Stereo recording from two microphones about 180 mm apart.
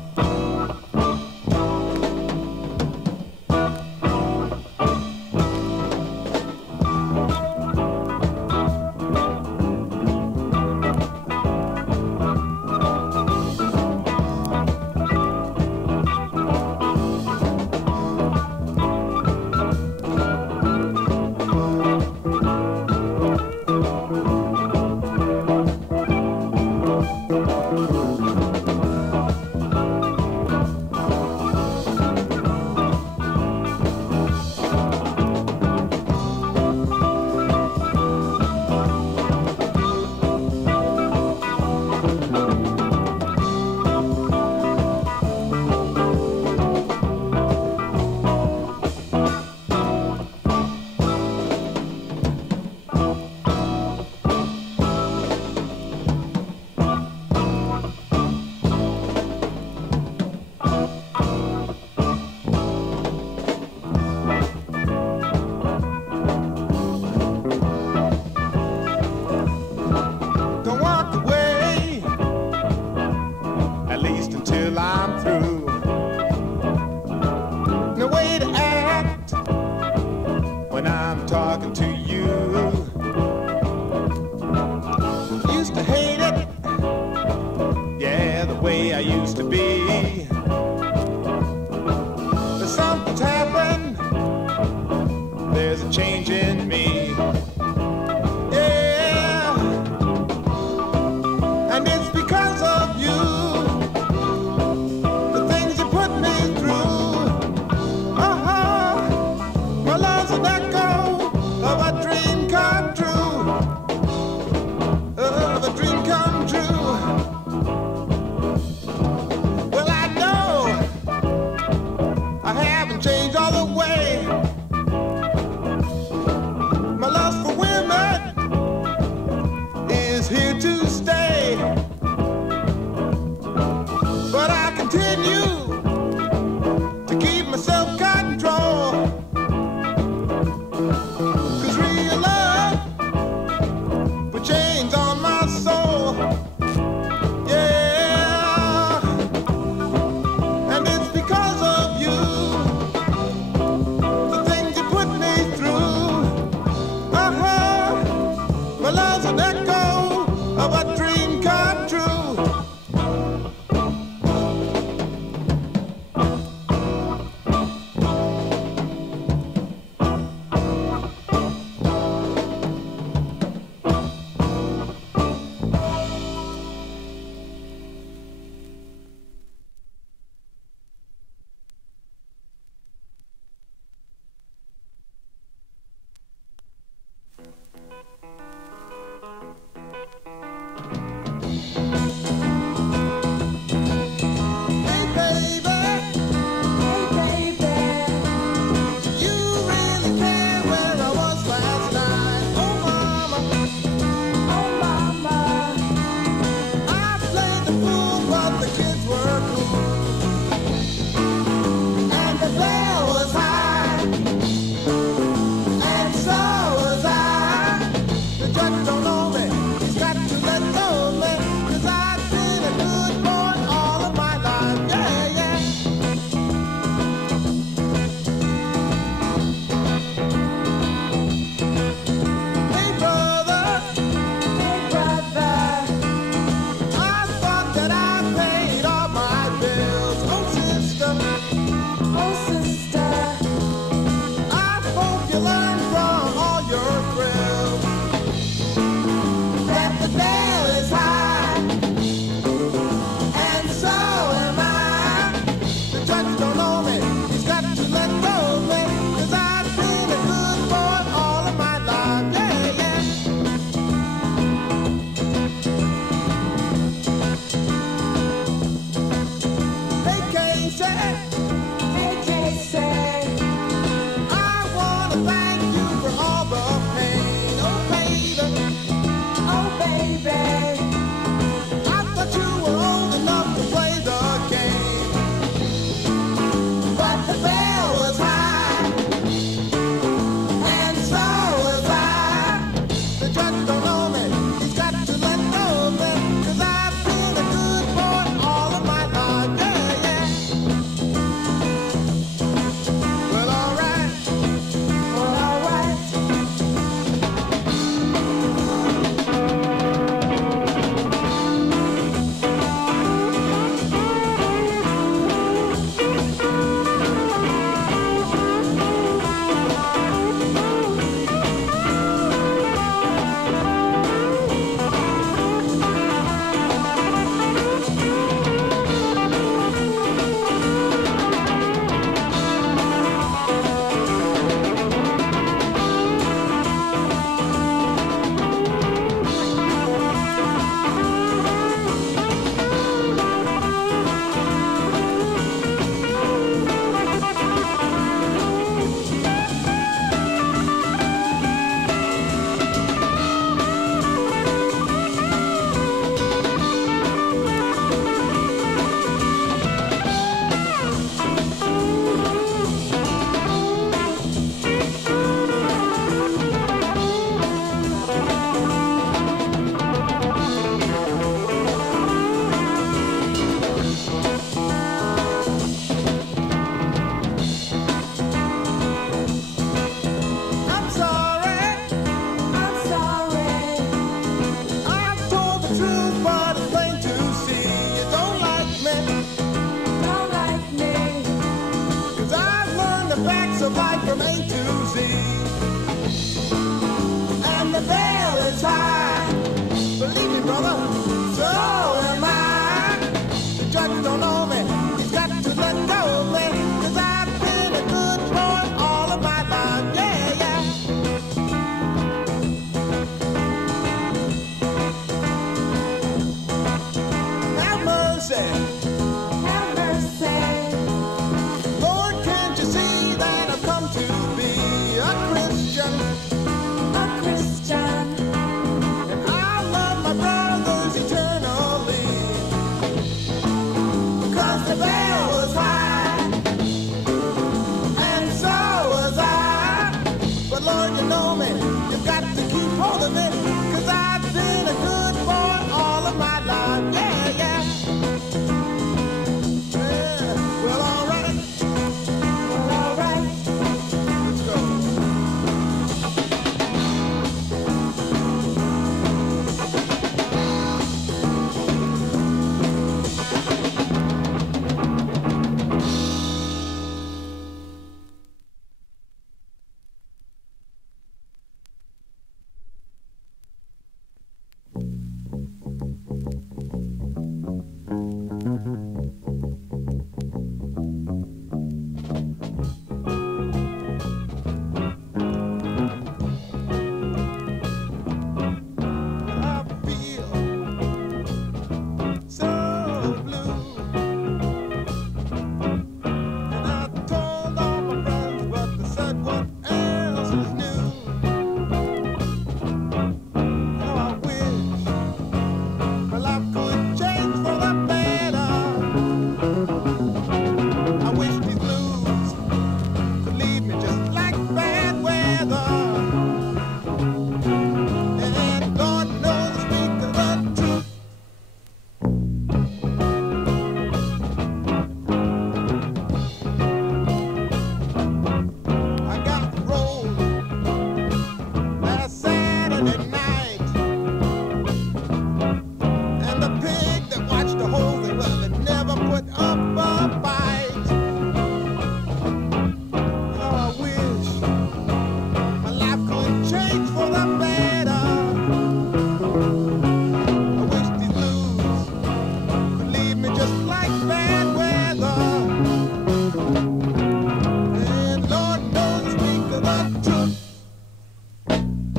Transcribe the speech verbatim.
But the bell was high, and so was I. The judge don't know me, he's got to let go of me, 'cause I've been a good boy all of my life, yeah, yeah. Well, alright, well, alright. From A to Z, and the veil is high. Believe me, brother, so am I. The judge don't know me, he's got to let go of me, 'cause I've been a good boy all of my life, yeah, yeah. Have mercy, have mercy. Lord, can't you see that I've come to be a Christian, a Christian, and I love my brothers eternally, 'cause the veil was high, and so was I. But Lord, you know me, you've got to keep hold of it, 'cause I've been a good boy all of my life, yeah, yeah. Yeah, well, all right.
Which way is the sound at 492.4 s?
15° right (ahead or behind).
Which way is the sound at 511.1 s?
15° right (ahead or behind).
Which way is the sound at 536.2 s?
15° right (ahead or behind).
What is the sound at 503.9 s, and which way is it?
Music, 15° right (ahead or behind).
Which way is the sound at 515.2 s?
15° right (ahead or behind).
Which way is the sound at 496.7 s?
15° right (ahead or behind).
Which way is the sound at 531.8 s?
15° right (ahead or behind).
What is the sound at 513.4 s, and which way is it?
Music, 15° right (ahead or behind).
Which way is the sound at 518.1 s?
15° right (ahead or behind).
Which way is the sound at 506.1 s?
15° right (ahead or behind).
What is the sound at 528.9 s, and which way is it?
Music, 15° right (ahead or behind).